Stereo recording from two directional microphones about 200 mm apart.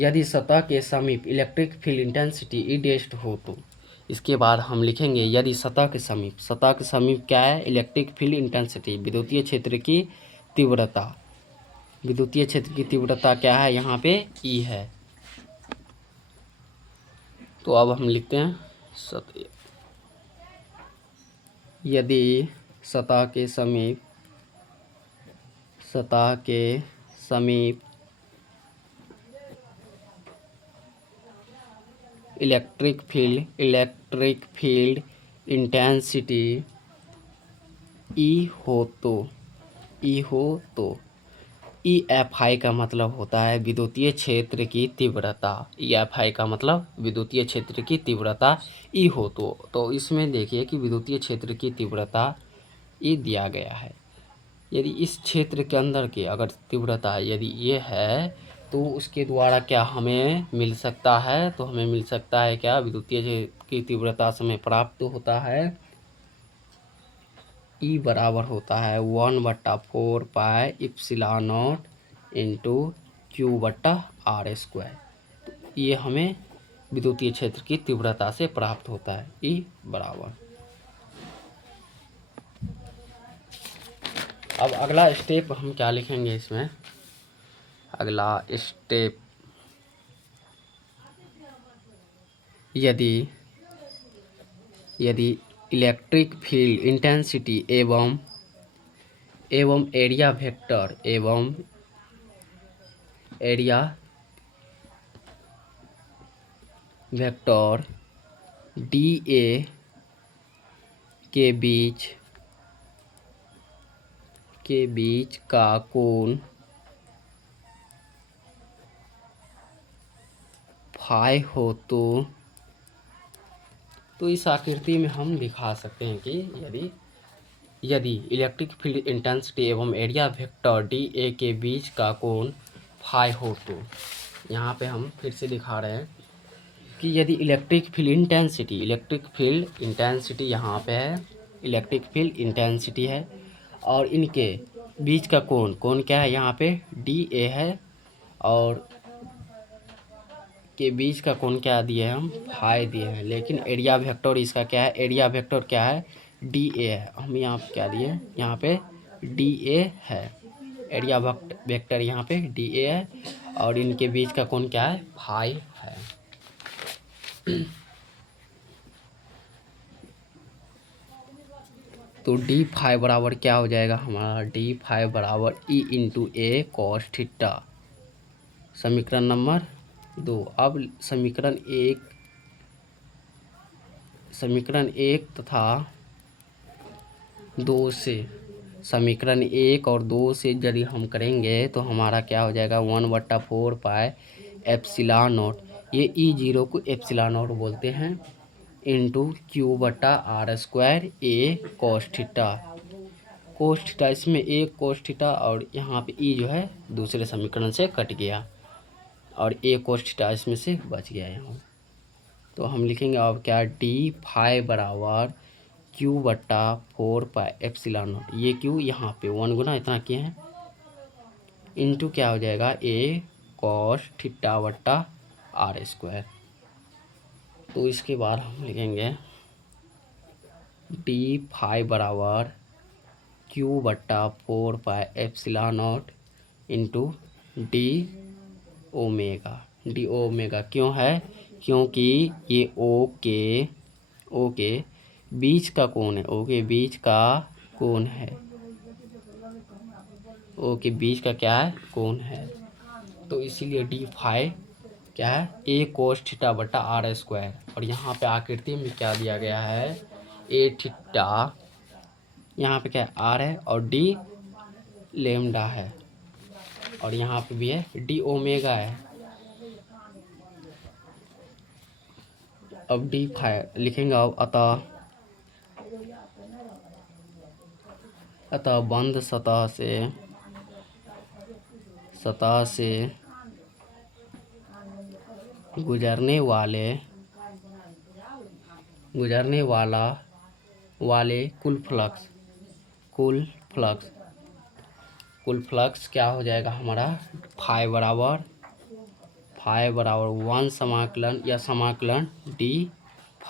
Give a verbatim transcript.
यदि सतह के समीप इलेक्ट्रिक फील्ड इंटेंसिटी ई डैश्ड हो तो इसके बाद हम लिखेंगे यदि सतह के समीप, सतह के समीप क्या है, इलेक्ट्रिक फील्ड इंटेंसिटी, विद्युतीय क्षेत्र की तीव्रता, विद्युतीय क्षेत्र की तीव्रता क्या है, यहाँ पे ई है। तो अब हम लिखते हैं सतह, यदि सतह के समीप, सतह के समीप electric field, electric field intensity ई हो तो, ई हो तो ई एफ आई का मतलब होता है विद्युतीय क्षेत्र की तीव्रता, ई एफ आई का मतलब विद्युतीय क्षेत्र की तीव्रता ई हो तो। तो इसमें देखिए कि विद्युतीय क्षेत्र की तीव्रता ई दिया गया है। यदि इस क्षेत्र के अंदर की अगर तीव्रता यदि ये है तो उसके द्वारा क्या हमें मिल सकता है, तो हमें मिल सकता है क्या, विद्युतीय क्षेत्र की तीव्रता से हमें प्राप्त होता है ई बराबर होता है वन बट्टा four pi epsilon not into Q बट्टा आर स्क्वायर। ये हमें विद्युतीय क्षेत्र की तीव्रता से प्राप्त होता है ई बराबर। अब अगला स्टेप हम क्या लिखेंगे इसमें, अगला स्टेप यदि यदि इलेक्ट्रिक फील्ड इंटेंसिटी एवं एवं एरिया वेक्टर एवं एरिया वेक्टर डी ए के बीच के बीच का कोण फाई हो तो तो इस आकृति में हम दिखा सकते हैं कि यदि यदि इलेक्ट्रिक फील्ड इंटेंसिटी एवं एरिया वेक्टर डी ए के बीच का कोण फाई हो तो, यहाँ पे हम फिर से दिखा रहे हैं कि यदि electric field intensity, electric field intensity यहाँ पे है, इलेक्ट्रिक फील्ड इंटेंसिटी है और इनके बीच का कोण, कोण क्या है यहाँ पे डी ए है और के बीच का कोण क्या दिए हैं हम, फाई दिए हैं। लेकिन एरिया वेक्टर इसका क्या है, एरिया वेक्टर क्या है डी ए है, हम यहाँ पे क्या दिए, यहाँ पे डी ए है, एरिया वेक्टर यहाँ पे डी ए है और इनके बीच का कोण क्या है फाई है। तो डी फाइव बराबर क्या हो जाएगा हमारा, डी फाइव बराबर ई इंटू ए कॉस थीटा, समीकरण नंबर दो। अब समीकरण एक समीकरण एक तथा दो से समीकरण एक और दो से यदि हम करेंगे तो हमारा क्या हो जाएगा, वन बट्टा फोर पाए एप्सिलॉन नॉट, ये ई जीरो को एप्सिलॉन नॉट बोलते हैं, इंटू क्यू बट्टा are square A cos theta. Cos theta इसमें एक कोस थीटा और यहाँ पे ई जो है दूसरे समीकरण से कट गया और ए कोस थीटा इसमें से बच गया यहाँ। तो हम लिखेंगे अब क्या, डी फाइव बराबर क्यू बट्टा फोर पाई एप्सिलॉन नॉट, ये क्यू यहाँ पे वन गुना इतना किए हैं, इंटू क्या हो जाएगा ए कॉस थीटा बट्टा आर स्क्वायर। तो इसके बाद हम लिखेंगे डी फाइव बराबर क्यू बट्टा four pi epsilon not into D omega. D omega क्यों है, क्योंकि ये ओ के ओ के बीच का कोण है, ओ के बीच का कोण है, ओ के बीच का क्या है, कोण है। तो इसीलिए डी फाइव क्या है, ए कोस थीटा बटा आर स्क्वायर, और यहाँ पे आकृति में क्या दिया गया है, ए थीटा, यहाँ पे क्या है आर है और डी लेमडा है, और यहाँ पे भी है डी ओमेगा है। अब डी फाइव लिखेंगे अब, अतः अतः बंद सतह से सतह से गुजरने वाले गुजरने वाला वाले कुल फ्लक्स कुल फ्लक्स कुल फ्लक्स क्या हो जाएगा हमारा, फाइव बराबर फाइव बराबर वन समाकलन या समाकलन डी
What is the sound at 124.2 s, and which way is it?
Speech, 30° left (ahead or behind).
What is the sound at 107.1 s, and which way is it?
Speech, 50° left (ahead or behind).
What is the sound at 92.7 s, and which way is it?
Speech, 50° left (ahead or behind).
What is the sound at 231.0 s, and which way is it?
Speech, 45° left (ahead or behind).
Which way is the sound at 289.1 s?
45° left (ahead or behind).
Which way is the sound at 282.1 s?
40° left (ahead or behind).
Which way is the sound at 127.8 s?
30° left (ahead or behind).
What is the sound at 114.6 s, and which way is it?
Speech, 50° left (ahead or behind).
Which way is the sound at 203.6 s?
40° left (ahead or behind).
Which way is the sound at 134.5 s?
20° left (ahead or behind).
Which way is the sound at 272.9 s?
40° left (ahead or behind).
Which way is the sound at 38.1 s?
35° left (ahead or behind).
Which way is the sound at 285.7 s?
40° left (ahead or behind).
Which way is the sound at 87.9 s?
20° left (ahead or behind).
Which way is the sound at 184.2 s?
45° left (ahead or behind).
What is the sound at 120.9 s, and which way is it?
Speech, 45° left (ahead or behind).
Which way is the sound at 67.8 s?
50° left (ahead or behind).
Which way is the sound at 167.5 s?
25° left (ahead or behind).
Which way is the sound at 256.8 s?
30° left (ahead or behind).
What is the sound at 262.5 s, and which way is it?
Speech, 35° left (ahead or behind).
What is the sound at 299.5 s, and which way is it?
Speech, 40° left (ahead or behind).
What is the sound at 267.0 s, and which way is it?
Speech, 30° left (ahead or behind).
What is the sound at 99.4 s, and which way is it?
Speech, 50° left (ahead or behind).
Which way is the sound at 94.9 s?
50° left (ahead or behind).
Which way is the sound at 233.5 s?
40° left (ahead or behind).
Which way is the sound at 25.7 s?
40° left (ahead or behind).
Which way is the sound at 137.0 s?
40° left (ahead or behind).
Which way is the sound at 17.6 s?
25° left (ahead or behind).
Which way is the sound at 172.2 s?
45° left (ahead or behind).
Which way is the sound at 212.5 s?
40° left (ahead or behind).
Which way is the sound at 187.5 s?
45° left (ahead or behind).